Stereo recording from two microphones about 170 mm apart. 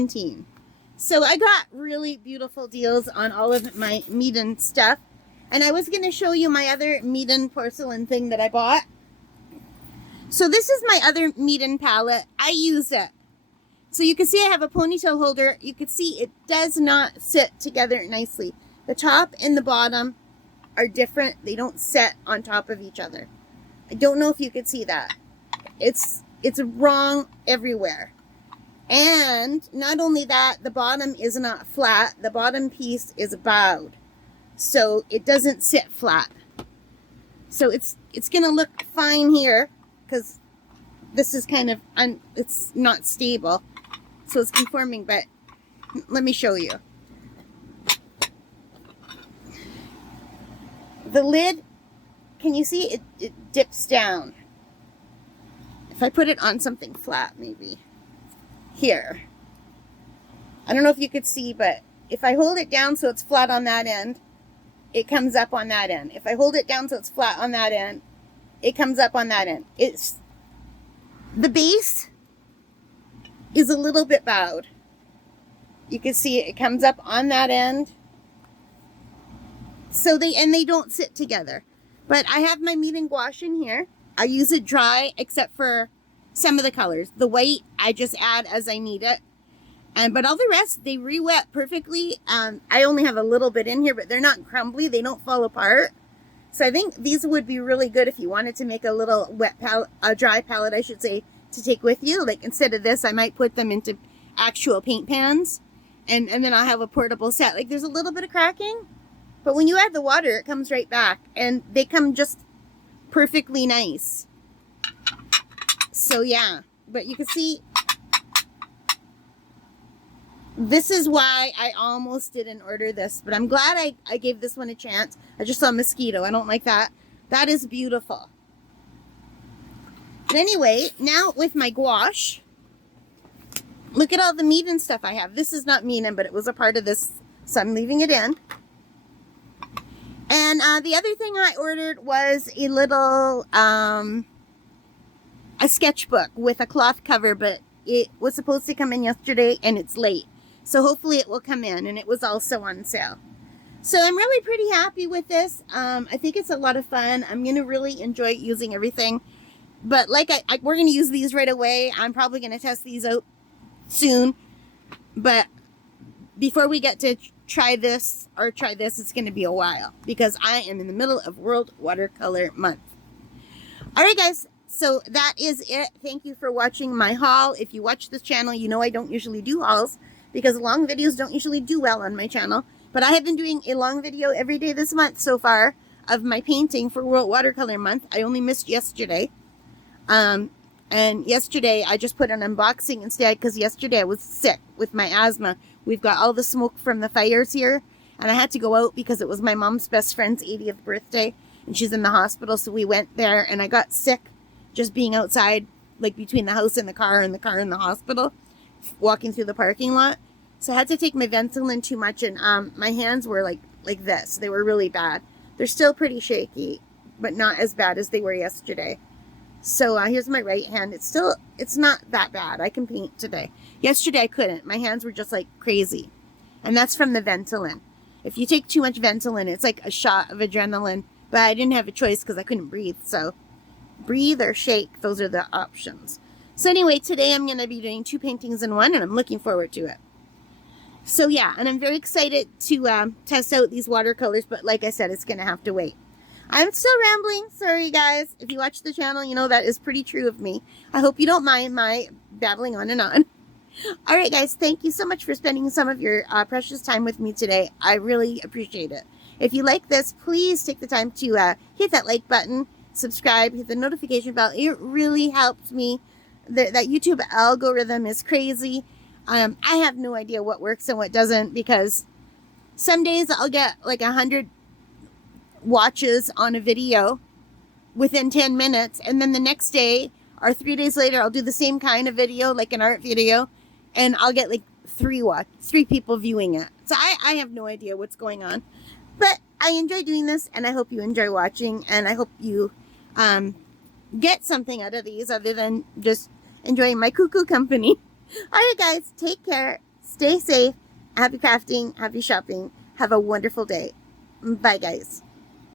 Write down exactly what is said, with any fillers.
So I got really beautiful deals on all of my Meeden stuff. And I was going to show you my other Meeden porcelain thing that I bought. So this is my other Meeden palette. I use it. So you can see I have a ponytail holder. You can see it does not sit together nicely. The top and the bottom are different. They don't set on top of each other. I don't know if you could see that. It's it's wrong everywhere. And not only that, the bottom is not flat. The bottom piece is bowed. So it doesn't sit flat. So it's it's going to look fine here because this is kind of, un, it's not stable. So it's conforming, but let me show you. The lid, can you see it, it dips down? If I put it on something flat, maybe. Here. I don't know if you could see, but if I hold it down so it's flat on that end, it comes up on that end. If I hold it down so it's flat on that end, it comes up on that end. It's, the base is a little bit bowed. You can see it, it comes up on that end. So they, and they don't sit together. But I have my Meeden gouache in here. I use it dry except for some of the colors. The white, I just add as I need it. And but all the rest, they re-wet perfectly. Um, I only have a little bit in here, but they're not crumbly. They don't fall apart. So I think these would be really good if you wanted to make a little wet palette, a dry palette, I should say, to take with you. Like instead of this, I might put them into actual paint pans. And, and then I'll have a portable set. Like there's a little bit of cracking. But when you add the water, it comes right back. And they come just perfectly nice. So yeah. But you can see, this is why I almost didn't order this. But I'm glad I, I gave this one a chance. I just saw a mosquito. I don't like that. That is beautiful. But anyway, now with my gouache, look at all the Meeden stuff I have. This is not Meeden, but it was a part of this. So I'm leaving it in. And uh, the other thing I ordered was a little, um, a sketchbook with a cloth cover, but it was supposed to come in yesterday and it's late. So hopefully it will come in, and it was also on sale. So I'm really pretty happy with this. Um, I think it's a lot of fun. I'm going to really enjoy using everything. But like I, I we're going to use these right away. I'm probably going to test these out soon. But before we get to try this or try this, it's going to be a while because I am in the middle of World Watercolor Month. Alright guys, so that is it. Thank you for watching my haul. If you watch this channel, you know I don't usually do hauls because long videos don't usually do well on my channel. But I have been doing a long video every day this month so far of my painting for World Watercolor Month. I only missed yesterday. Um, and yesterday I just put an unboxing instead because yesterday I was sick with my asthma. We've got all the smoke from the fires here. And I had to go out because it was my mom's best friend's eightieth birthday. And she's in the hospital, so we went there, and I got sick just being outside, like between the house and the car and the car and the hospital, walking through the parking lot. So I had to take my Ventolin too much, and um, my hands were like like this. They were really bad. They're still pretty shaky, but not as bad as they were yesterday. So uh, here's my right hand. It's still, it's not that bad. I can paint today. Yesterday I couldn't. My hands were just like crazy. And that's from the Ventolin. If you take too much Ventolin, it's like a shot of adrenaline. But I didn't have a choice because I couldn't breathe. So breathe or shake, those are the options. So anyway, today I'm going to be doing two paintings in one, and I'm looking forward to it. So yeah, and I'm very excited to um, test out these watercolors, but like I said, it's going to have to wait. I'm still rambling. Sorry guys. If you watch the channel, you know that is pretty true of me. I hope you don't mind my babbling on and on. Alright guys, thank you so much for spending some of your uh, precious time with me today. I really appreciate it. If you like this, please take the time to uh, hit that like button, subscribe, hit the notification bell. It really helps me. The, that YouTube algorithm is crazy. Um, I have no idea what works and what doesn't, because some days I'll get like a hundred watches on a video within ten minutes, and then the next day or three days later I'll do the same kind of video, like an art video, and I'll get like three watch, three people viewing it. So I, I have no idea what's going on. But I enjoy doing this, and I hope you enjoy watching, and I hope you um, get something out of these other than just enjoying my cuckoo company. Alright guys, take care, stay safe, happy crafting, happy shopping, have a wonderful day. Bye guys.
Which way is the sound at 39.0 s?
15° left (ahead or behind).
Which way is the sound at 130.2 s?
40° left (ahead or behind).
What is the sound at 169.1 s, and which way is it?
Speech, 40° left (ahead or behind).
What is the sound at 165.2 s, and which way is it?
Speech, 50° left (ahead or behind).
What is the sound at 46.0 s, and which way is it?
Speech, 75° left (ahead or behind).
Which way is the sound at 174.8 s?
45° left (ahead or behind).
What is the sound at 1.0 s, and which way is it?
A woman's voice, 35° left (ahead or behind).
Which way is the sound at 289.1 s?
15° left (ahead or behind).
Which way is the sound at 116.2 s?
50° left (ahead or behind).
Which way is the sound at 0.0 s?
55° left (ahead or behind).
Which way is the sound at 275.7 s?
30° left (ahead or behind).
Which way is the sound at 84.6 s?
35° left (ahead or behind).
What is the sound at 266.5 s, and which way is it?
A woman's voice, 15° left (ahead or behind).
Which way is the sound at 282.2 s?
25° left (ahead or behind).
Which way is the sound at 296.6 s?
20° left (ahead or behind).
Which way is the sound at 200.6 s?
10° left (ahead or behind).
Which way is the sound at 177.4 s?
55° left (ahead or behind).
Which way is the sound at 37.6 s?
70° left (ahead or behind).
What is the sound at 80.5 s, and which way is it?
A man's voice, 70° left (ahead or behind).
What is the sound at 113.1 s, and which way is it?
Speech, 50° left (ahead or behind).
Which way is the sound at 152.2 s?
15° left (ahead or behind).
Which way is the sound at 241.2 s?
35° left (ahead or behind).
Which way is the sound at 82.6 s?
20° left (ahead or behind).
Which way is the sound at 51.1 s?
5° left (ahead or behind).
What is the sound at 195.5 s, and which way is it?
Speech, 45° left (ahead or behind).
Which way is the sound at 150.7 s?
45° left (ahead or behind).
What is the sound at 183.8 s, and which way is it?
A woman's voice, 15° left (ahead or behind).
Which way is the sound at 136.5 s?
30° left (ahead or behind).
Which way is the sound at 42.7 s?
45° left (ahead or behind).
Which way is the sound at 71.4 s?
65° left (ahead or behind).